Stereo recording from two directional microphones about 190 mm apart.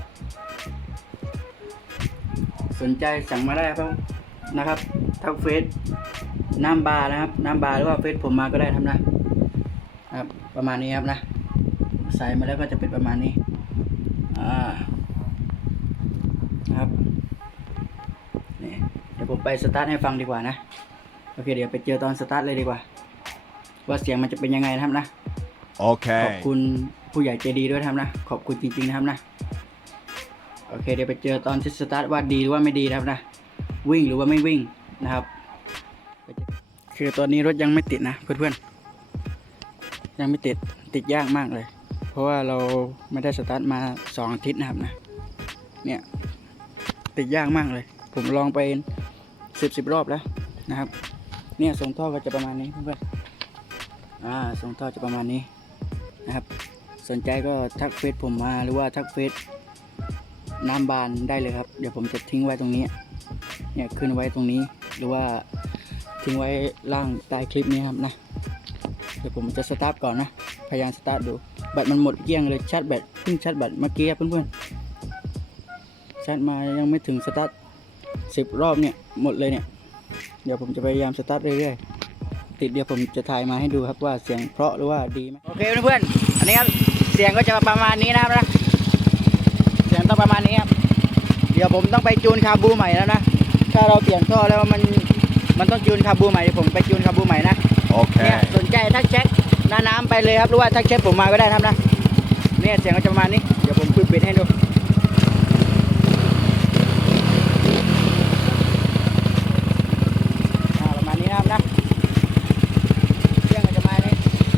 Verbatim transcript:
สนใจสั่งมาได้ครับนะครับทักเฟซน้ำบาร์นะครับน้ำบาร์หรือว่าเฟซผมมาก็ได้ครับนะครับประมาณนี้ครับนะใส่มาแล้วก็จะเป็นประมาณนี้อ่าครับนี่เดี๋ยวผมไปสตาร์ทให้ฟังดีกว่านะโอเคเดี๋ยวไปเจอตอนสตาร์ทเลยดีกว่าว่าเสียงมันจะเป็นยังไงนะครับนะโอเคขอบคุณผู้ใหญ่ใจดีด้วยครับนะขอบคุณจริงๆนะครับนะโอเคเดี๋ยวไปเจอตอนที่สตาร์ทว่าดีหรือว่าไม่ดีนะครับนะวิ่งหรือว่าไม่วิ่งนะครับคือตอนนี้รถยังไม่ติดนะเพื่อนๆยังไม่ติดติดยากมากเลยเพราะว่าเราไม่ได้สตาร์ทมาสองอาทิตย์นะครับนะเนี่ยติดยากมากเลยผมลองไปสิบสิบรอบแล้วนะครับเนี่ยส่งท่อก็จะประมาณนี้เพื่อนๆอ่าส่งท่อจะประมาณนี้นะครับสนใจก็ทักเฟซผมมาหรือว่าทักเฟซน้ำบานได้เลยครับเดี๋ยวผมจะทิ้งไว้ตรงนี้เนี่ยขึ้นไว้ตรงนี้หรือว่าทิ้งไว้ล่างใต้คลิปนี้ครับนะเดี๋ยวผมจะสตาร์ทก่อนนะพยายามสตาร์ทดูแบตมันหมดเกลี้ยงเลยชาร์จแบตเพิ่งชาร์จแบตเมื่อกี้เพื่อนๆชาร์จมายังไม่ถึงสตาร์ทสิบรอบเนี่ยหมดเลยเนี่ยเดี๋ยวผมจะพยายามสตาร์ทเรื่อยๆติดเดี๋ยวผมจะถ่ายมาให้ดูครับว่าเสียงเพราะหรือว่าดีไหมโอเคเพื่อนๆอันนี้ครับเสียงก็จะประมาณนี้นะครับนะเสียงต้องประมาณนี้ครับเดี๋ยวผมต้องไปจูนคาบูใหม่แล้วนะถ้าเราเปลี่ยนท่อแล้วมันมันต้องจูนคาบูใหม่ผมไปจูนคาบูใหม่นะโอเคเนี่ยสนใจทักแชทหน้าน้ำไปเลยครับหรือว่าทักแชทผมมาก็ได้ครับนะเนี่ยเสียงก็จะประมาณนี้เดี๋ยวผมปิดให้ดูประมาณนี้นะครับนะ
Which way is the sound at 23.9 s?
5° left (ahead or behind).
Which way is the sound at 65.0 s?
45° left (ahead or behind).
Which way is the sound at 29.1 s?
Centre (ahead or behind).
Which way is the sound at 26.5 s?
10° left (ahead or behind).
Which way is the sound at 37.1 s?
5° left (ahead or behind).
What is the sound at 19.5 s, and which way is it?
Speech, 5° left (ahead or behind).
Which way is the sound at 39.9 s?
5° left (ahead or behind).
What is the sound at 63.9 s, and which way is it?
Speech, 40° left (ahead or behind).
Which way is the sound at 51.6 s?
25° left (ahead or behind).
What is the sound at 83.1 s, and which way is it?
Speech, 30° left (ahead or behind).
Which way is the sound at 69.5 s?
40° left (ahead or behind).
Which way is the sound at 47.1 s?
5° left (ahead or behind).